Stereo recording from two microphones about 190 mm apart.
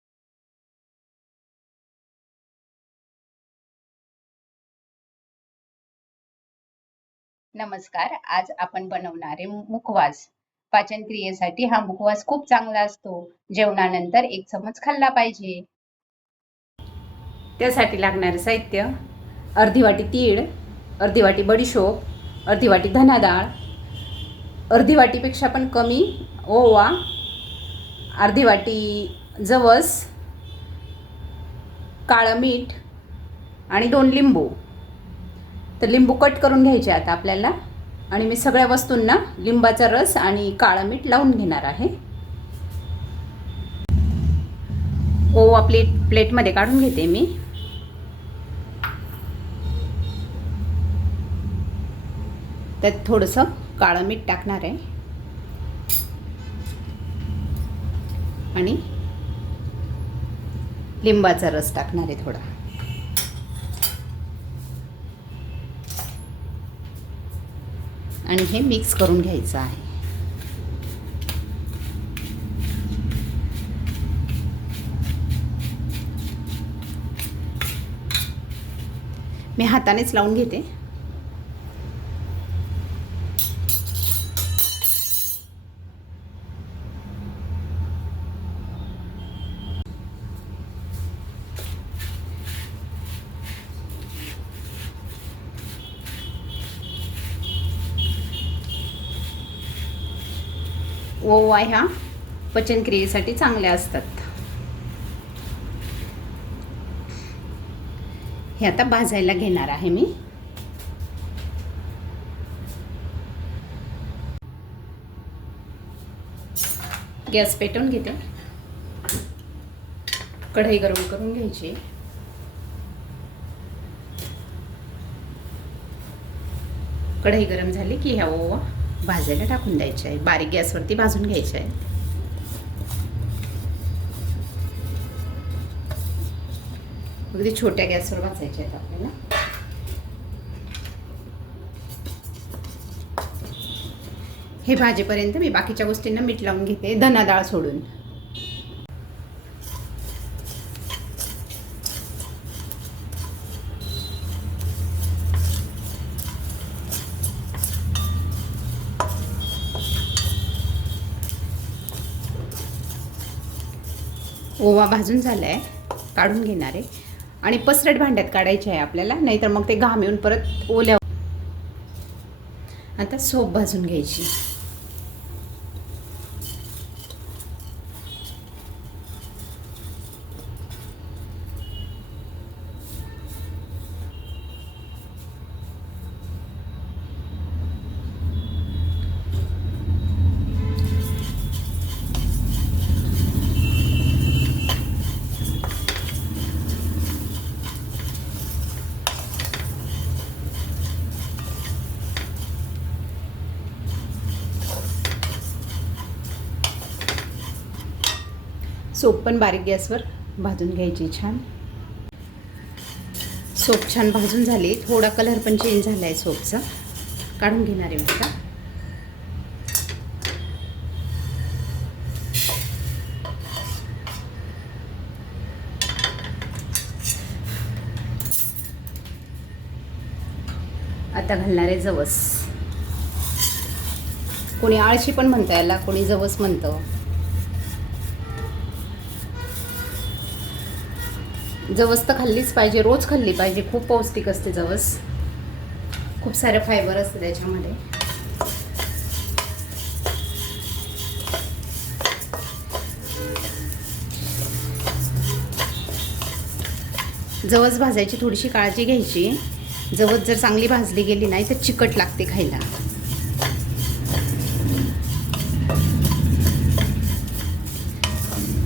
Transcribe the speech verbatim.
नमस्कार. आज आपण बनवणार आहे मुखवास. पाचन क्रियेसाठी हा मुखवास खूप चांगला असतो. जेवणानंतर एक चमच खाल्ला पाहिजे. त्यासाठी लागणारे साहित्य: अर्धी वाटी तीळ, अर्धी वाटी बडीशोप, अर्धी वाटी धना डाळ, अर्धी वाटीपेक्षा पण कमी ओवा, अर्धी वाटी जवस, काळं मीठ आणि दोन लिंबू. तर लिंबू कट करून घ्यायचे आता आपल्याला. आणि मी सगळ्या वस्तूंना लिंबाचा रस आणि काळं मीठ लावून घेणार आहे. ओवा प्लेट प्लेटमध्ये काढून घेते मी. त्यात थोडंसं काळं मीठ टाकणार आहे आणि लिंबाचा रस टाकणार आहे थोडा. आणि हे मिक्स करून घ्यायचं आहे. मी हातानेच लावून घेते. ओवा ह्या पचनक्रियेसाठी चांगल्या असतात. हे आता भाजायला घेणार आहे मी. गॅस पेटवून घेते. कढई गरम करून घ्यायची. कढई गरम झाली की ह्या ओवा भाजायला टाकून द्यायचे आहे. बारीक गॅसवरती भाजून घ्यायचे आहे. अगदी छोट्या गॅसवर भाजायचे आहेत आपल्याला. हे भाजेपर्यंत मी बाकीच्या गोष्टींना मीठ लावून घेते, धना डाळ सोडून. ओवा भाजून झाला आहे, काढून घेणार आहे. आणि पसरट भांड्यात काढायचे आहे आपल्याला, नाहीतर मग ते घाम येऊन परत ओल्या. आता सोप भाजून घ्यायची. सोप पण बारीक गॅसवर भाजून घ्यायची छान. सोप छान भाजून झाली. थोडा कलर पण चेंज झाला आहे सोपचा. काढून घेणार आहे मी आता. आता घालणार आहे जवस. कोणी आळशी पण म्हणतं याला, कोणी जवस म्हणतं. जवस तर खाल्लीच पाहिजे, रोज खाल्ली पाहिजे. खूप पौष्टिक असते जवस. खूप सारे फायबर असते त्याच्यामध्ये. जवस भाजायची थोडीशी काळजी घ्यायची. जवस जर चांगली भाजली गेली नाही तर चिकट लागते खायला.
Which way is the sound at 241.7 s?
25° right (ahead or behind).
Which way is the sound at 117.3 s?
50° right (ahead or behind).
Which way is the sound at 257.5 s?
45° right (ahead or behind).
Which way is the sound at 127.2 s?
60° right (ahead or behind).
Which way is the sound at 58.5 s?
30° right (ahead or behind).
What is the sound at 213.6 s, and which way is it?
A woman's voice, 50° right (ahead or behind).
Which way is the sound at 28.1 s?
15° left (ahead or behind).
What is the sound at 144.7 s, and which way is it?
A woman's voice, 55° right (ahead or behind).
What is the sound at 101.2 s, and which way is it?
A woman's voice, 55° left (ahead or behind).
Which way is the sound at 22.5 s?
20° left (ahead or behind).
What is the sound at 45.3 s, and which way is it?
A woman's voice, 5° left (ahead or behind).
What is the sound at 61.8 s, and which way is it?
A woman's voice, 30° right (ahead or behind).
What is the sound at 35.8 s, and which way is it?
A woman's voice, 20° left (ahead or behind).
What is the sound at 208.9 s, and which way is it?
A woman's voice, 30° right (ahead or behind).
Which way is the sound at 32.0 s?
20° left (ahead or behind).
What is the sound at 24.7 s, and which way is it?
A woman's voice, 20° left (ahead or behind).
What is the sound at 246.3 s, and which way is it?
A woman's voice, 45° right (ahead or behind).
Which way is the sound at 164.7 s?
50° right (ahead or behind).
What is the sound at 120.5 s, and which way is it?
Speech, 55° right (ahead or behind).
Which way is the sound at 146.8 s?
35° right (ahead or behind).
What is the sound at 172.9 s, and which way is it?
A woman's voice, 55° right (ahead or behind).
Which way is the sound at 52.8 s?
25° right (ahead or behind).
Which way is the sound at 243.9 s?
10° left (ahead or behind).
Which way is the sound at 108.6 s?
50° left (ahead or behind).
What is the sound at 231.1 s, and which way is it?
A woman's voice, 15° left (ahead or behind).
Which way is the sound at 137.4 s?
60° right (ahead or behind).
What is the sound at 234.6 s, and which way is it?
A woman's voice, 30° right (ahead or behind).